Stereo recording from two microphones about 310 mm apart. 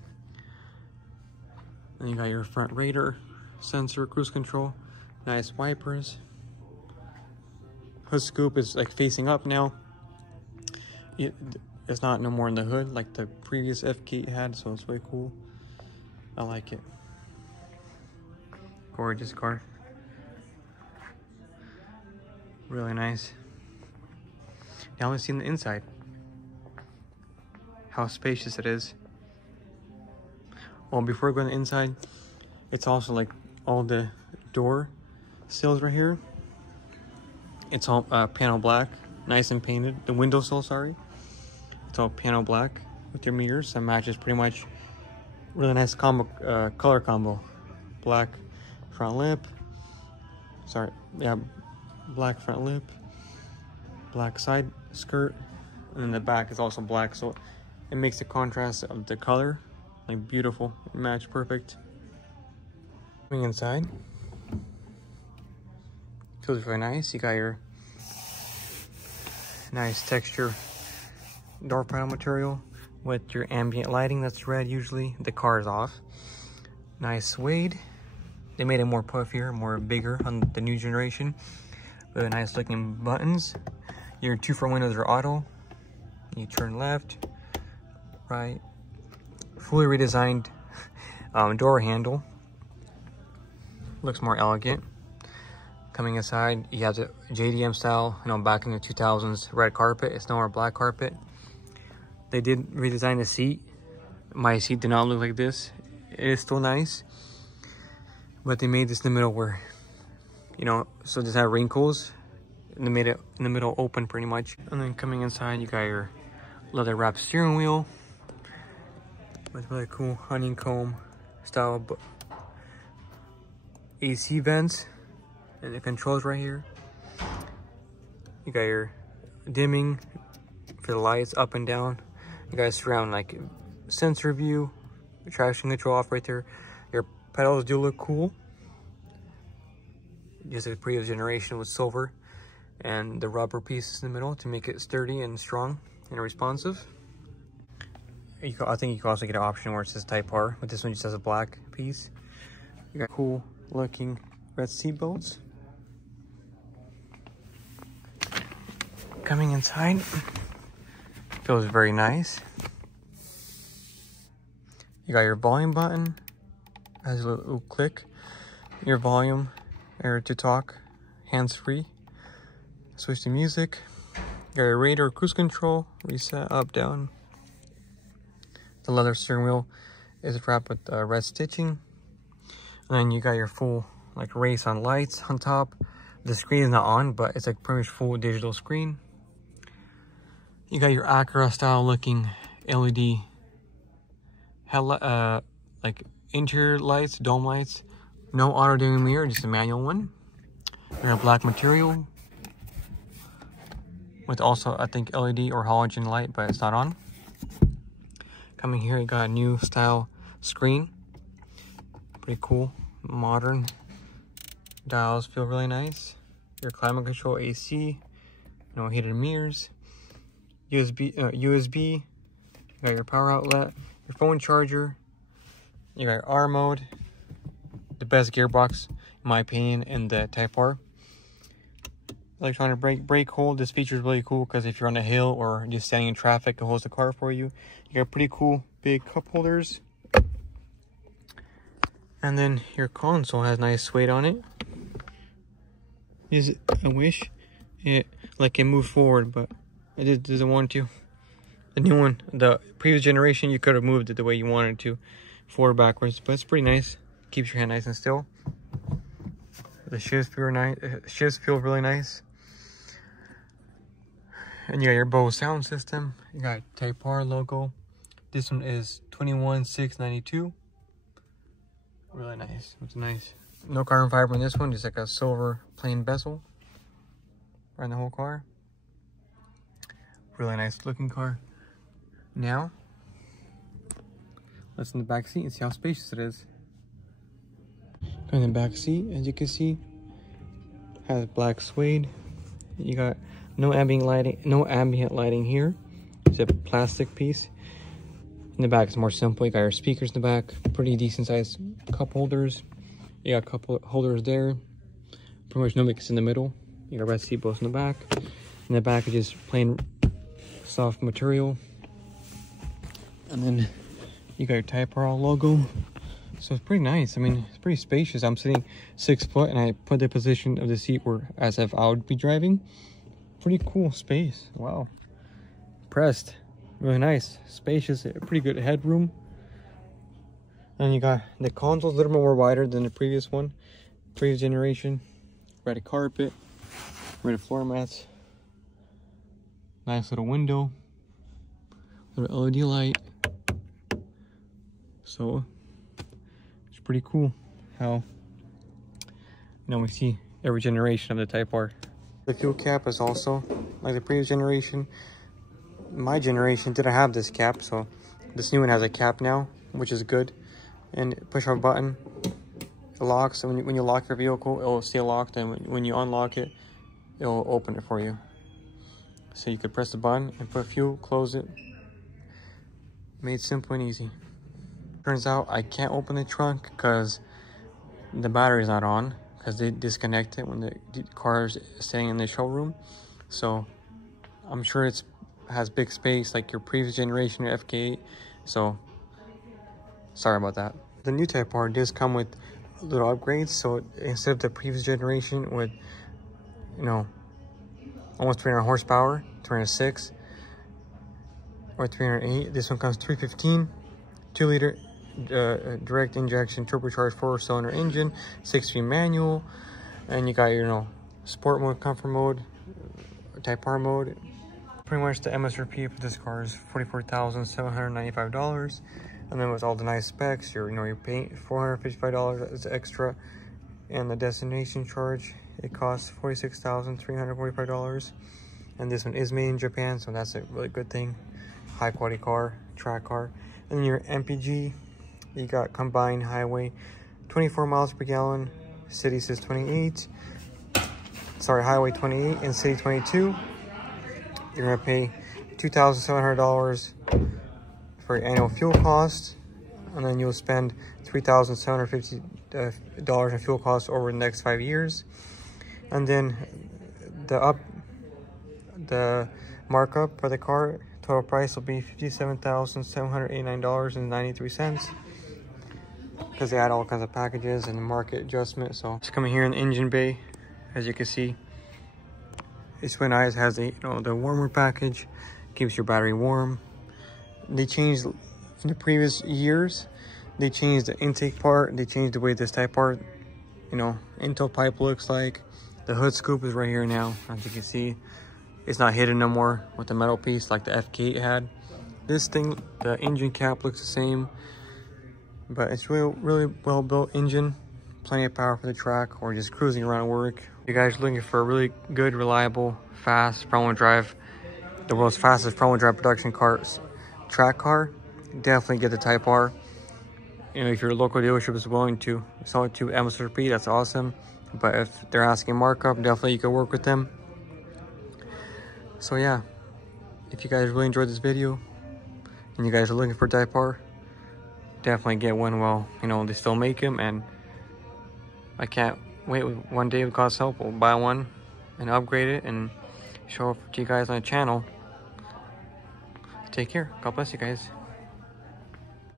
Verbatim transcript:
Then you got your front radar sensor, cruise control, nice wipers. Hood scoop is like facing up now. It, it's not no more in the hood like the previous F K eight had, so it's way cool. I like it. Gorgeous car. Really nice. Now let's see the inside. How spacious it is. Well, before going inside, it's also like all the door sills right here. It's all uh, panel black, nice and painted. The window sill, sorry. It's all panel black with your mirrors. That matches pretty much. Really nice combo, uh, color combo. Black front lip. Sorry, yeah, black front lip. Black side skirt, and then the back is also black, so it makes the contrast of the color like beautiful. It match perfect. Coming inside, feels really nice. You got your nice texture door panel material with your ambient lighting that's red usually. The car is off. Nice suede. They made it more puffier, more bigger on the new generation. Really nice looking buttons. Your two front windows are auto. You turn left, right. Fully redesigned um, door handle. Looks more elegant. Coming inside, you have the J D M style, you know, back in the two thousands red carpet. It's no more black carpet. They did redesign the seat. My seat did not look like this. It is still nice, but they made this in the middle where, you know, so just have wrinkles. In the middle, in the middle, open pretty much. And then coming inside, you got your leather wrapped steering wheel with really cool honeycomb style A C vents and the controls right here. You got your dimming for the lights up and down. You guys surround like sensor view, traction control off right there. Your pedals do look cool. Just like the previous generation with silver. And the rubber pieces in the middle to make it sturdy and strong and responsive. You can, I think you can also get an option where it says Type R, but this one just has a black piece. You got cool looking red seat belts. Coming inside, feels very nice. You got your volume button, has a little, little click. Your volume, air to talk, hands free. Switch to music. Got your radar, cruise control, reset, up, down. The leather steering wheel is wrapped with uh, red stitching. And then you got your full like race on lights on top. The screen is not on, but it's like pretty much full digital screen. You got your Acura style looking L E D headlight, uh, like interior lights, dome lights. No auto dimming mirror, just a manual one. You got black material. With also, I think, L E D or halogen light, but it's not on. Coming here, you got a new style screen. Pretty cool, modern. Dials feel really nice. Your climate control, A C, no heated mirrors. U S B, uh, U S B. You got your power outlet, your phone charger. You got your R mode. The best gearbox, in my opinion, in the Type R. Electronic brake brake hold. This feature is really cool because if you're on a hill or just standing in traffic, it holds the car for you. You got pretty cool big cup holders. And then your console has nice suede on it. Is it, I wish it like it moved forward, but it just doesn't want to. The new one, the previous generation, you could have moved it the way you wanted to, forward, backwards, but it's pretty nice. Keeps your hand nice and still. The shifts feel nice. Shifts feel really nice. And you got your Bose sound system. You got Type R logo. This one is twenty-one six ninety-two. Really nice. It's nice. No carbon fiber in this one, just like a silver plain bezel around the whole car. Really nice looking car. Now, let's in the back seat and see how spacious it is. In the back seat, as you can see, has black suede. You got no ambient lighting, no ambient lighting here. It's a plastic piece. In the back, it's more simple. You got your speakers in the back, pretty decent sized cup holders. You got cup holders there. Pretty much no mix in the middle. You got red seat bolts in the back. In the back is just plain soft material. And then you got your Type R logo. So it's pretty nice. I mean, it's pretty spacious. I'm sitting six foot and I put the position of the seat where as if I would be driving. Pretty cool space. Wow. Impressed. Really nice. Spacious. Pretty good headroom. And you got the console's a little more wider than the previous one. Previous generation. Red carpet. Red floor mats. Nice little window. Little L E D light. So it's pretty cool how, you know, we see every generation of the Type R. The fuel cap is also like the previous generation. My generation didn't have this cap, so this new one has a cap now, which is good. And push our button, it locks. So when you, when you lock your vehicle, it will stay locked, and when, when you unlock it, it will open it for you. So you could press the button and put fuel, close it. Made simple and easy. Turns out I can't open the trunk because the battery's not on, because they disconnect it when the car is staying in the showroom. So I'm sure it's has big space like your previous generation of F K eight. So sorry about that. The new Type R does come with little upgrades. So instead of the previous generation with, you know, almost three hundred horsepower, three hundred six or three hundred eight, this one comes three fifteen, two liter uh, direct injection turbocharged four cylinder engine, six speed manual, and you got your, you know, sport mode, comfort mode, Type R mode. Pretty much the M S R P for this car is forty-four thousand seven hundred ninety-five dollars, and then with all the nice specs, your, you know, your paint four hundred fifty-five dollars is extra, and the destination charge, it costs forty-six thousand three hundred forty-five dollars. And this one is made in Japan, so that's a really good thing. High quality car, track car. And then your M P G, you got combined highway twenty-four miles per gallon, city says twenty-eight, sorry, highway twenty-eight and city twenty-two. You're gonna pay two thousand seven hundred dollars for your annual fuel cost, and then you'll spend three thousand seven hundred fifty dollars in fuel costs over the next five years. And then the up the markup for the car, total price will be fifty-seven thousand seven hundred eighty-nine dollars and ninety-three cents, because they add all kinds of packages and market adjustment. So just coming here in the engine bay, as you can see, it's really nice. It has the, you know, the warmer package, keeps your battery warm. They changed from the previous years. They changed the intake part. They changed the way this Type R, you know, intel pipe looks like. The hood scoop is right here now, as you can see. It's not hidden no more with the metal piece like the F K eight had. This thing, the engine cap looks the same, but it's really, really well built engine. Plenty of power for the track or just cruising around work. You guys are looking for a really good, reliable, fast front-wheel drive, the world's fastest front-wheel drive production cars, track car, definitely get the Type R. You know, if your local dealership is willing to sell it to M S R P, that's awesome. But if they're asking markup, definitely you can work with them. So yeah, if you guys really enjoyed this video and you guys are looking for Type R, definitely get one while, you know, they still make them. And I can't wait, one day with God's help, we'll buy one and upgrade it and show it to you guys on the channel. Take care. God bless you guys.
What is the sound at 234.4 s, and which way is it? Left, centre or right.
Speech, left.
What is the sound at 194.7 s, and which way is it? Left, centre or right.
Speech, left.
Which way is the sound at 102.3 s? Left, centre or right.
Centre.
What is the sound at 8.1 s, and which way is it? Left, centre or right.
Speech, centre.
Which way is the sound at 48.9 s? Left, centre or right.
Centre.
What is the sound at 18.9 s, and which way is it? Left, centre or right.
A man's voice, centre.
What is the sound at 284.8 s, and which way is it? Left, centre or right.
Speech, centre.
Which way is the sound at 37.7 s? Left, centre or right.
Centre.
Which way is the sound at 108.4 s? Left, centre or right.
Centre.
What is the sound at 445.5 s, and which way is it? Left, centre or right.
Speech, centre.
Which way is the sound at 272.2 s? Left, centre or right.
Centre.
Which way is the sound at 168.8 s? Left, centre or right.
Centre.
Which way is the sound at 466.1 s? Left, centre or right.
Centre.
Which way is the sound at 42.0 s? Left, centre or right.
Left.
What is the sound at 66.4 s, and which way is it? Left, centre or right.
Speech, centre.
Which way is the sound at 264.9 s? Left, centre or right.
Centre.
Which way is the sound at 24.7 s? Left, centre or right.
Centre.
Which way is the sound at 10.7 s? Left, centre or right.
Left.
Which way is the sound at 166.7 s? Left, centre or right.
Centre.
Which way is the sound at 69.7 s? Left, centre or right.
Centre.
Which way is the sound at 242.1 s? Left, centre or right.
Centre.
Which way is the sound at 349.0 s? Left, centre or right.
Centre.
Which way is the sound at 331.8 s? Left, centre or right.
Centre.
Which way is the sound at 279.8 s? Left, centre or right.
Centre.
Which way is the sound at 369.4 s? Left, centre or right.
Centre.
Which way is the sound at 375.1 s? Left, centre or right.
Centre.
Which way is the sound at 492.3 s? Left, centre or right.
Centre.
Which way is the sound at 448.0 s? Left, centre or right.
Centre.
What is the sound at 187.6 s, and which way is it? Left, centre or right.
Speech, centre.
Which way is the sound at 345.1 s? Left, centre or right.
Centre.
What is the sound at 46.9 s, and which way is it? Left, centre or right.
A man's voice, centre.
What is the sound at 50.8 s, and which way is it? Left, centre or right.
A man's voice, centre.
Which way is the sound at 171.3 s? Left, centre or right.
Centre.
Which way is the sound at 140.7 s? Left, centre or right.
Centre.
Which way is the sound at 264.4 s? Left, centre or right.
Centre.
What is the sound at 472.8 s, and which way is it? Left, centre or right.
Speech, centre.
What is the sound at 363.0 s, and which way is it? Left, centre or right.
Speech, centre.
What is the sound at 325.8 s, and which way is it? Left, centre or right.
Speech, centre.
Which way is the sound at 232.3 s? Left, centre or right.
Left.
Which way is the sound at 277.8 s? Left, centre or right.
Centre.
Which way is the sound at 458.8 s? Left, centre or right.
Centre.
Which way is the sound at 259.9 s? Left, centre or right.
Centre.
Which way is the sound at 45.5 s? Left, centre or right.
Centre.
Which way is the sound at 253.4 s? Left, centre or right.
Right.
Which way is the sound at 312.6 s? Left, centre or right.
Centre.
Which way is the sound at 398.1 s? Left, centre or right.
Centre.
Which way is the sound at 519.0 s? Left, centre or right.
Centre.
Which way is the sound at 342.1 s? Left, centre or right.
Centre.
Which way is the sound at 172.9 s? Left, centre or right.
Centre.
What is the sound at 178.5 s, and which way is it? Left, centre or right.
Speech, centre.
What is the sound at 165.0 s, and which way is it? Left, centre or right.
Speech, centre.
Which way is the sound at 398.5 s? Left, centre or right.
Centre.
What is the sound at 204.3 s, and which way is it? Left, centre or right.
Speech, centre.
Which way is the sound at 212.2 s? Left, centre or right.
Left.